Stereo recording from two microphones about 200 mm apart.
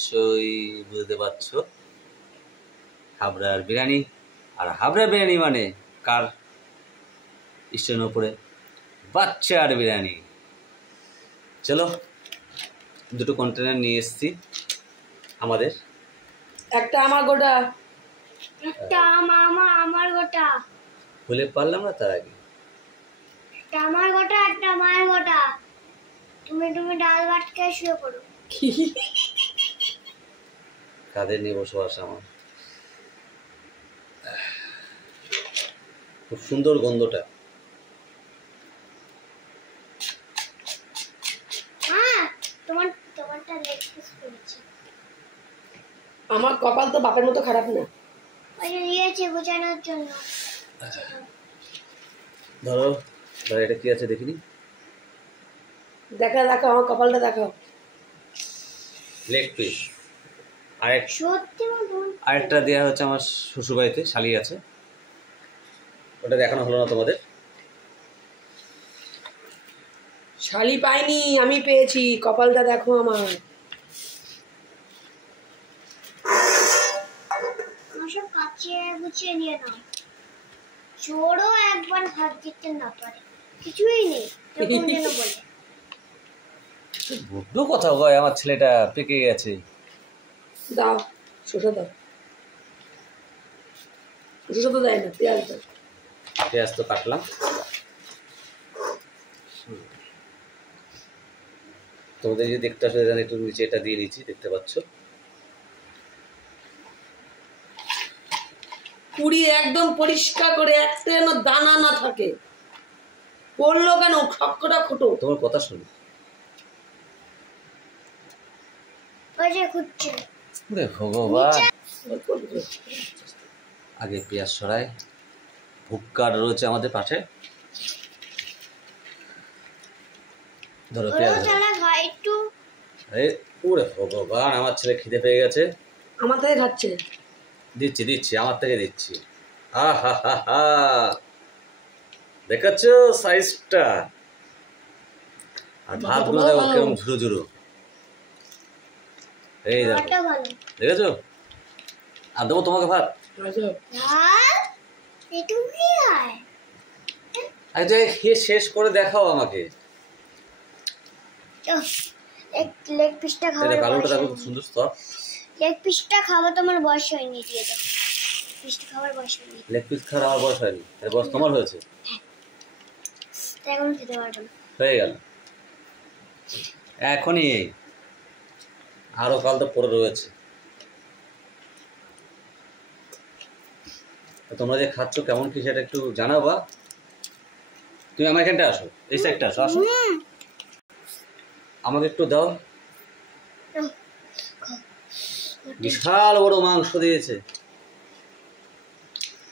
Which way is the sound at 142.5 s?
10° left (ahead or behind).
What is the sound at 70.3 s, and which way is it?
A woman's voice, 25° left (ahead or behind).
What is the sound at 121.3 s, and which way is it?
Speech, 15° left (ahead or behind).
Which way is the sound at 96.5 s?
15° left (ahead or behind).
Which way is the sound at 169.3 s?
40° left (ahead or behind).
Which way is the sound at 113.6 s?
25° left (ahead or behind).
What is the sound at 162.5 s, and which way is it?
A child's voice, 15° left (ahead or behind).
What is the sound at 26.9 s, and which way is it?
Child singing, 40° left (ahead or behind).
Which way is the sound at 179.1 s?
10° left (ahead or behind).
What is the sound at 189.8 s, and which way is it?
Speech, 30° left (ahead or behind).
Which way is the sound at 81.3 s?
35° left (ahead or behind).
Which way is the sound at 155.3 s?
35° left (ahead or behind).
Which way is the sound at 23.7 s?
40° left (ahead or behind).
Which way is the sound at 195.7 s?
10° left (ahead or behind).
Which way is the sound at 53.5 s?
10° left (ahead or behind).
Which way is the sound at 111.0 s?
30° left (ahead or behind).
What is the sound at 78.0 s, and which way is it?
Child singing, 40° left (ahead or behind).